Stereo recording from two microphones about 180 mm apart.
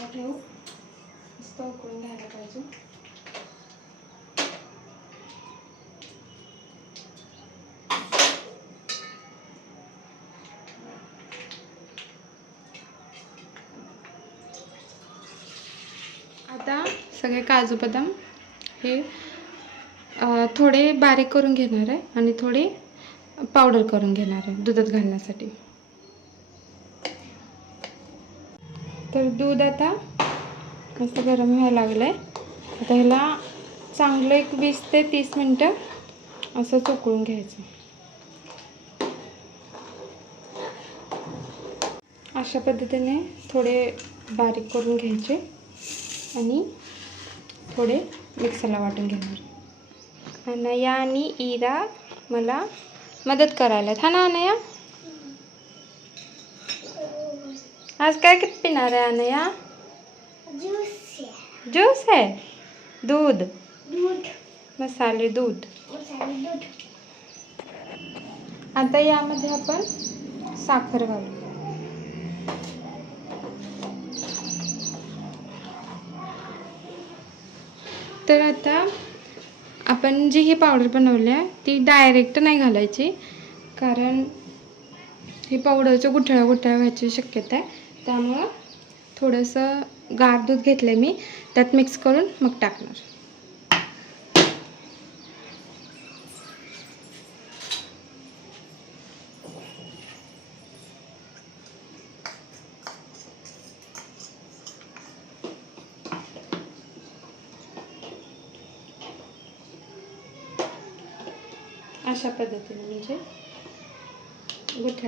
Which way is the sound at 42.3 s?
45° right (ahead or behind).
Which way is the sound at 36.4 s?
45° right (ahead or behind).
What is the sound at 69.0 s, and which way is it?
A woman's voice, 25° right (ahead or behind).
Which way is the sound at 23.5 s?
60° right (ahead or behind).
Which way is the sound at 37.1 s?
45° right (ahead or behind).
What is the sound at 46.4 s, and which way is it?
Speech, 50° right (ahead or behind).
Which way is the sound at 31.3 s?
40° right (ahead or behind).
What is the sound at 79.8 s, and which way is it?
A woman's voice, 50° right (ahead or behind).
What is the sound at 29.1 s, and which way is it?
Speech, 45° right (ahead or behind).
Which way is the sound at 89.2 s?
60° right (ahead or behind).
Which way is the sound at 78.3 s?
70° right (ahead or behind).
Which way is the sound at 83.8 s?
65° right (ahead or behind).